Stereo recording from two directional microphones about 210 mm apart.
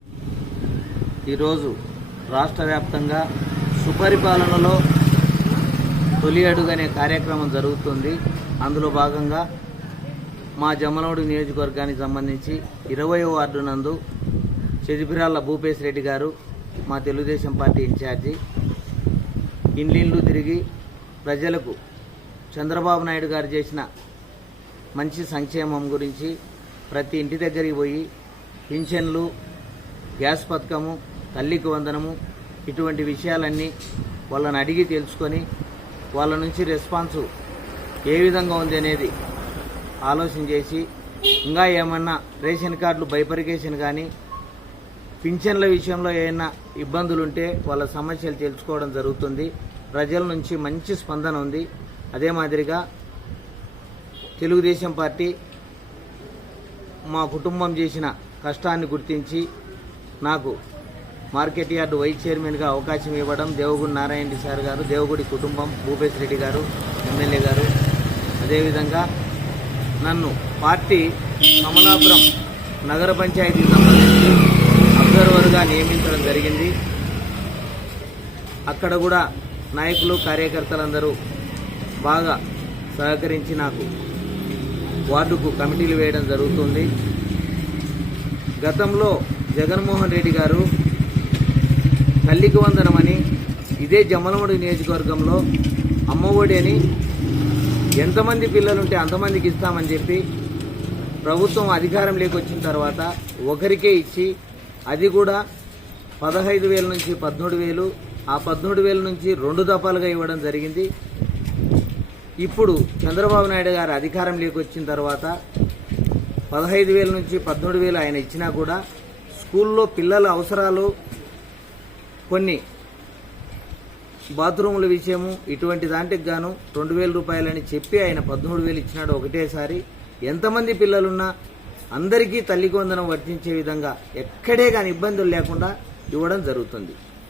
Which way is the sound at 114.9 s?
10° right (ahead or behind).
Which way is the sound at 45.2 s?
5° right (ahead or behind).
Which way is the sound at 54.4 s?
Centre (ahead or behind).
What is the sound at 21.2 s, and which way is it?
A man's voice, 5° right (ahead or behind).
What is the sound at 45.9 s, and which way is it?
A man's voice, 5° right (ahead or behind).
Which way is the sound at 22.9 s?
5° right (ahead or behind).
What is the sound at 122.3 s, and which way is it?
Speech, 10° right (ahead or behind).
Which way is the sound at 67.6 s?
45° left (ahead or behind).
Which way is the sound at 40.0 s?
5° right (ahead or behind).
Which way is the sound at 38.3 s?
5° right (ahead or behind).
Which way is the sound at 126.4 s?
Centre (ahead or behind).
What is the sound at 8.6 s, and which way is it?
A man's voice, centre (ahead or behind).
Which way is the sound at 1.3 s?
5° right (ahead or behind).